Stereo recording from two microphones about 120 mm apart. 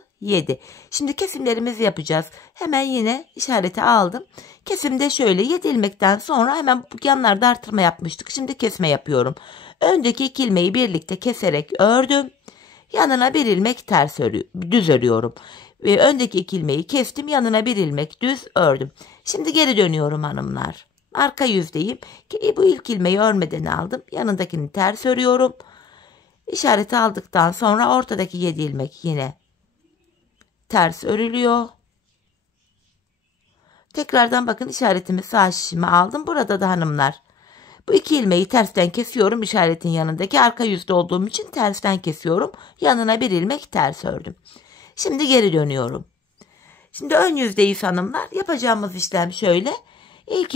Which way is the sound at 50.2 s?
45° left (ahead or behind).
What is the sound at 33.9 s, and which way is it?
Speech, 30° left (ahead or behind).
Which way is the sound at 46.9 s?
20° left (ahead or behind).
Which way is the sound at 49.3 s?
45° left (ahead or behind).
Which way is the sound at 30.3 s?
30° left (ahead or behind).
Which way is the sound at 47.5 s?
10° left (ahead or behind).